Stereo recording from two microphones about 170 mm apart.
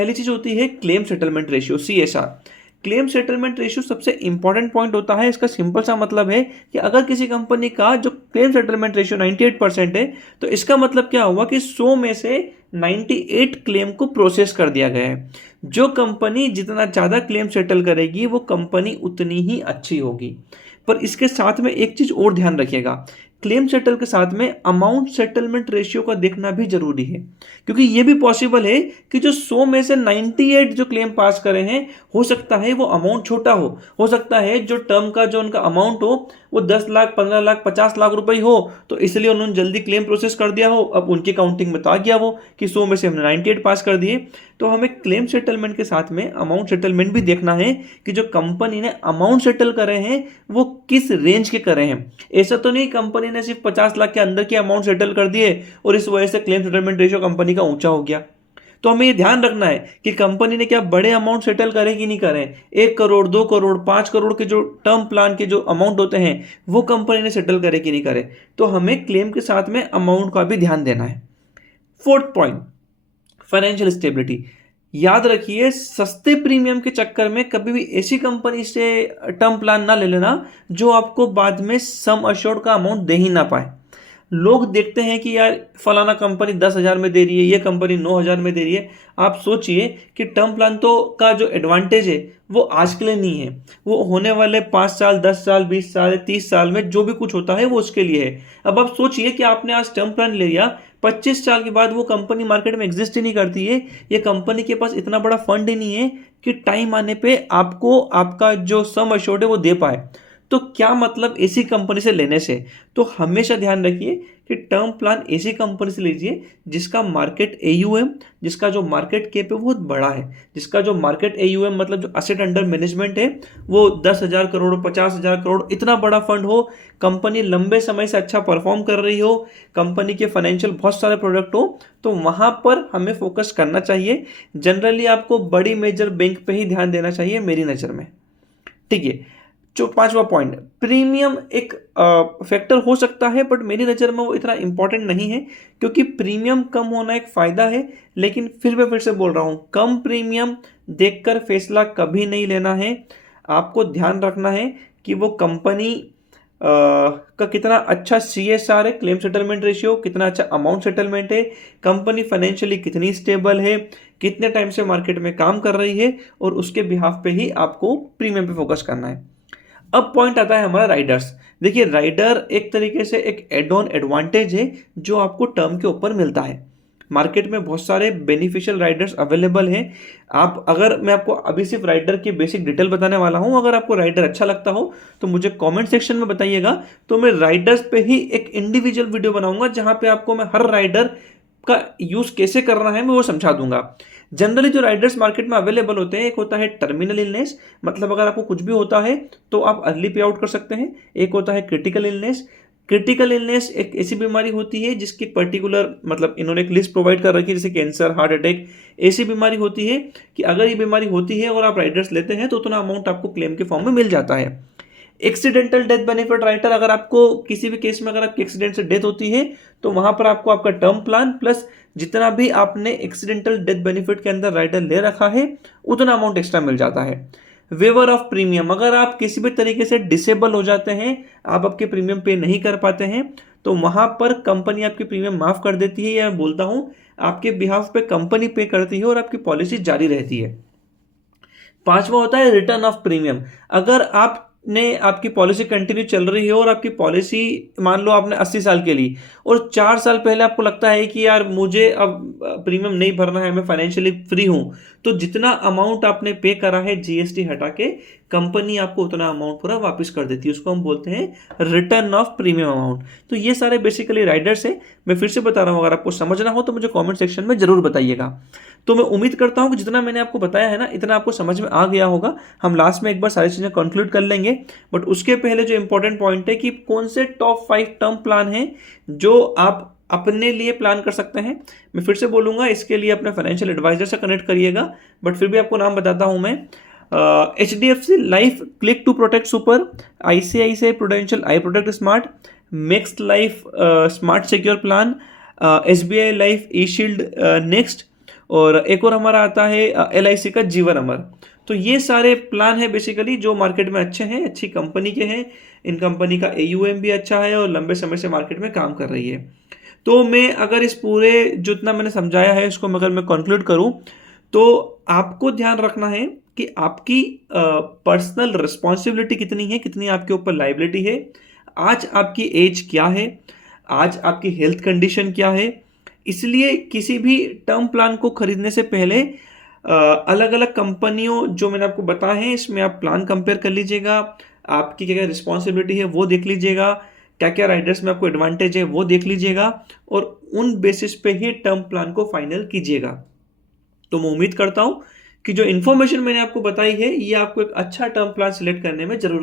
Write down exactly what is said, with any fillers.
पहली चीज होती है claim settlement ratio C S R. Claim settlement ratio सबसे इंपॉर्टेंट पॉइंट होता है। इसका सिंपल सा मतलब है कि अगर किसी कंपनी का जो क्लेम सेटलमेंट रेशियो अट्ठानवे परसेंट है तो इसका मतलब क्या हुआ कि सौ में से अट्ठानवे क्लेम को प्रोसेस कर दिया गया है। जो कंपनी जितना ज़्यादा क्लेम सेटल करेगी वो कंपनी उतनी ही अच्छी होगी। पर इसके साथ में एक चीज़ और ध्यान रखिएगा, क्लेम सेटल के साथ में अमाउंट सेटलमेंट रेशियो का देखना भी जरूरी है, क्योंकि ये भी पॉसिबल है कि जो सौ में से अट्ठानवे जो क्लेम पास करे हैं हो सकता है वो अमाउंट छोटा हो हो सकता है जो टर्म का जो उनका अमाउंट हो वो दस लाख पंद्रह लाख पचास लाख रुपए हो, तो इसलिए उन्होंने जल्दी क्लेम प्रोसेस कर दिया हो। अब उनकी काउंटिंग में तो आ गया वो कि सौ में से हमने अट्ठानवे पास कर दिए। तो हमें क्लेम सेटलमेंट के साथ में अमाउंट सेटलमेंट भी देखना है कि जो कंपनी ने अमाउंट सेटल करे हैं वो किस रेंज के करे हैं। ऐसा तो नहीं कंपनी ने सिर्फ पचास लाख के अंदर के अमाउंट सेटल कर दिए और इस वजह से क्लेम सेटलमेंट रेशियो कंपनी का ऊंचा हो गया। तो हमें ये ध्यान रखना है कि कंपनी ने क्या बड़े अमाउंट सेटल करे कि नहीं करें। एक करोड़ दो करोड़ पाँच करोड़ के जो टर्म प्लान के जो अमाउंट होते हैं वो कंपनी ने सेटल करे कि नहीं करे। तो हमें क्लेम के साथ में अमाउंट का भी ध्यान देना है। Fourth point, financial stability. याद रखिए सस्ते प्रीमियम के चक्कर में कभी भी ऐसी कंपनी से टर्म प्लान ना ले लेना जो आपको बाद में सम अश्योर्ड का अमाउंट दे ही ना पाए। लोग देखते हैं कि यार फलाना कंपनी दस हज़ार में दे रही है, ये कंपनी नौ हज़ार में दे रही है। आप सोचिए कि टर्म प्लान तो का जो एडवांटेज है वो आज के लिए नहीं है, वो होने वाले पाँच साल दस साल बीस साल तीस साल में जो भी कुछ होता है वो उसके लिए है। अब आप सोचिए कि आपने आज टर्म प्लान ले लिया, पच्चीस साल के बाद वो कंपनी मार्केट में एग्जिस्ट ही नहीं करती है, ये कंपनी के पास इतना बड़ा फंड ही नहीं है कि टाइम आने पे आपको आपका जो सम अश्योर्ड है वो दे पाए। तो क्या मतलब ऐसी कंपनी से लेने से। तो हमेशा ध्यान रखिए कि टर्म प्लान ऐसी कंपनी से लीजिए जिसका मार्केट एयूएम, जिसका जो मार्केट कैप है बहुत बड़ा है, जिसका जो मार्केट एयूएम मतलब जो असेट अंडर मैनेजमेंट है वो दस हज़ार करोड़ पचास हज़ार करोड़ इतना बड़ा फंड हो, कंपनी लंबे समय से अच्छा परफॉर्म कर रही हो, कंपनी के फाइनेंशियल बहुत सारे प्रोडक्ट हो, तो वहाँ पर हमें फोकस करना चाहिए। जनरली आपको बड़ी मेजर बैंक पे ही ध्यान देना चाहिए मेरी नज़र में। ठीक है, जो पांचवा पॉइंट, प्रीमियम एक फैक्टर हो सकता है बट मेरी नज़र में वो इतना इंपॉर्टेंट नहीं है, क्योंकि प्रीमियम कम होना एक फ़ायदा है। लेकिन फिर मैं फिर से बोल रहा हूँ, कम प्रीमियम देखकर फैसला कभी नहीं लेना है। आपको ध्यान रखना है कि वो कंपनी का कितना अच्छा सी एस आर है, क्लेम सेटलमेंट रेशियो, कितना अच्छा अमाउंट सेटलमेंट है, कंपनी फाइनेंशियली कितनी स्टेबल है, कितने टाइम से मार्केट में काम कर रही है, और उसके बिहाफ पे ही आपको प्रीमियम पे फोकस करना है। अब पॉइंट आता है हमारा राइडर्स। देखिए राइडर एक तरीके से एक एड ऑन एडवांटेज है जो आपको टर्म के ऊपर मिलता है। मार्केट में बहुत सारे बेनिफिशियल राइडर्स अवेलेबल हैं। आप अगर मैं आपको अभी सिर्फ राइडर की बेसिक डिटेल बताने वाला हूं, अगर आपको राइडर अच्छा लगता हो तो मुझे कमेंट सेक्शन में बताइएगा, तो मैं राइडर्स पे ही एक इंडिविजुअल वीडियो बनाऊंगा जहां पे आपको मैं हर राइडर का यूज कैसे करना है मैं वो समझा दूंगा। जनरली जो राइडर्स मार्केट में अवेलेबल होते हैं, एक होता है टर्मिनल इलनेस, मतलब अगर आपको कुछ भी होता है तो आप अर्ली पे आउट कर सकते हैं। एक होता है क्रिटिकल इलनेस। क्रिटिकल इलनेस एक ऐसी बीमारी होती है जिसकी पर्टिकुलर मतलब इन्होंने एक लिस्ट प्रोवाइड कर रखी है, जैसे कैंसर, हार्ट अटैक, ऐसी बीमारी होती है कि अगर ये बीमारी होती है और आप राइडर्स लेते हैं तो उतना अमाउंट आपको क्लेम के फॉर्म में मिल जाता है। एक्सीडेंटल डेथ बेनिफिट राइटर, अगर आपको किसी भी केस में अगर आपकी एक्सीडेंट से डेथ होती है तो वहां पर आपको आपका टर्म प्लान प्लस जितना भी आपने एक्सीडेंटल डेथ बेनिफिट के अंदर राइडर ले रखा है उतना अमाउंट एक्स्ट्रा मिल जाता है। वेवर ऑफ प्रीमियम, अगर आप किसी भी तरीके से डिसेबल हो जाते हैं, आप आपके प्रीमियम पे नहीं कर पाते हैं, तो वहां पर कंपनी आपकी प्रीमियम माफ कर देती है, या मैं बोलता हूं आपके बिहाफ पे कंपनी पे करती है और आपकी पॉलिसी जारी रहती है। पांचवा होता है रिटर्न ऑफ प्रीमियम। अगर आप ने आपकी पॉलिसी कंटिन्यू चल रही है और आपकी पॉलिसी मान लो आपने अस्सी साल के ली और चार साल पहले आपको लगता है कि यार मुझे अब प्रीमियम नहीं भरना है, मैं फाइनेंशियली फ्री हूं, तो जितना अमाउंट आपने पे करा है जीएसटी हटा के कंपनी आपको उतना अमाउंट पूरा वापस कर देती है, उसको हम बोलते हैं रिटर्न ऑफ प्रीमियम अमाउंट। तो ये सारे बेसिकली राइडर्स है। मैं फिर से बता रहा हूँ, अगर आपको समझना हो तो मुझे कॉमेंट सेक्शन में जरूर बताइएगा। तो मैं उम्मीद करता हूं कि जितना मैंने आपको बताया है ना, इतना आपको समझ में आ गया होगा। हम लास्ट में एक बार सारी चीजें कंक्लूड कर लेंगे, बट उसके पहले जो इंपॉर्टेंट पॉइंट है कि कौन से टॉप फाइव टर्म प्लान हैं जो आप अपने लिए प्लान कर सकते हैं। मैं फिर से बोलूंगा, इसके लिए अपने फाइनेंशियल एडवाइजर से कनेक्ट करिएगा, बट फिर भी आपको नाम बताता हूं मैं। H D F C life click to protect super, ICICI prudential I protect smart, max life smart secure plan, SBI life E shield next, और एक और हमारा आता है एल आई सी का जीवन अमर। तो ये सारे प्लान है बेसिकली जो मार्केट में अच्छे हैं, अच्छी कंपनी के हैं। इन कंपनी का ए यू एम भी अच्छा है और लंबे समय से मार्केट में काम कर रही है। तो मैं अगर इस पूरे जितना मैंने समझाया है इसको अगर मैं कंक्लूड करूं तो आपको ध्यान रखना है कि आपकी पर्सनल रिस्पॉन्सिबिलिटी कितनी है, कितनी आपके ऊपर लायबिलिटी है, आज आपकी एज क्या है, आज आपकी हेल्थ कंडीशन क्या है। इसलिए किसी भी टर्म प्लान को खरीदने से पहले अलग अलग कंपनियों जो मैंने आपको बताए हैं इसमें आप प्लान कंपेयर कर लीजिएगा, आपकी क्या क्या रिस्पॉन्सिबिलिटी है वो देख लीजिएगा, क्या क्या राइडर्स में आपको एडवांटेज है वो देख लीजिएगा, और उन बेसिस पे ही टर्म प्लान को फाइनल कीजिएगा। तो मैं उम्मीद करता हूं कि जो इन्फॉर्मेशन मैंने आपको बताई है ये आपको एक अच्छा टर्म प्लान सिलेक्ट करने में जरूर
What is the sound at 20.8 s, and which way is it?
Speech, 35° right (ahead or behind).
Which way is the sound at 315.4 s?
40° right (ahead or behind).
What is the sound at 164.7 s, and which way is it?
Speech, 35° right (ahead or behind).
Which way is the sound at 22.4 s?
45° right (ahead or behind).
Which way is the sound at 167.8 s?
30° right (ahead or behind).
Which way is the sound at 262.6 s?
25° right (ahead or behind).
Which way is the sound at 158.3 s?
30° right (ahead or behind).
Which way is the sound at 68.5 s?
55° right (ahead or behind).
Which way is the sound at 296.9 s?
30° right (ahead or behind).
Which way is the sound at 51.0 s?
30° right (ahead or behind).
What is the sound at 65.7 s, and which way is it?
Speech, 25° right (ahead or behind).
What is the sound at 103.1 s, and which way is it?
Speech, 25° right (ahead or behind).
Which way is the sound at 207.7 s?
30° right (ahead or behind).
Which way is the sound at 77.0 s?
40° right (ahead or behind).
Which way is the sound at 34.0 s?
35° right (ahead or behind).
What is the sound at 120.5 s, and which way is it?
Speech, 45° right (ahead or behind).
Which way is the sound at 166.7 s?
45° right (ahead or behind).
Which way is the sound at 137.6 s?
40° right (ahead or behind).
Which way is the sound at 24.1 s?
35° right (ahead or behind).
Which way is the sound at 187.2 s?
40° right (ahead or behind).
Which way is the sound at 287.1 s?
35° right (ahead or behind).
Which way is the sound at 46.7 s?
45° right (ahead or behind).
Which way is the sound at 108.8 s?
50° right (ahead or behind).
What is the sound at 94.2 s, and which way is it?
Speech, 45° right (ahead or behind).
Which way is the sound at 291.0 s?
25° right (ahead or behind).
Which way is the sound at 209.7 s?
40° right (ahead or behind).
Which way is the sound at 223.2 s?
35° right (ahead or behind).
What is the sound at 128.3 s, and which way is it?
Speech, 40° right (ahead or behind).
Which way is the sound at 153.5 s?
55° right (ahead or behind).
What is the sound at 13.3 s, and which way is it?
Speech, 40° right (ahead or behind).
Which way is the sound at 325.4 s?
40° right (ahead or behind).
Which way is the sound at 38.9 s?
40° right (ahead or behind).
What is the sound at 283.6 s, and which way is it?
Speech, 35° right (ahead or behind).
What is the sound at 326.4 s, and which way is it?
Speech, 50° right (ahead or behind).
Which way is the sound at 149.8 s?
45° right (ahead or behind).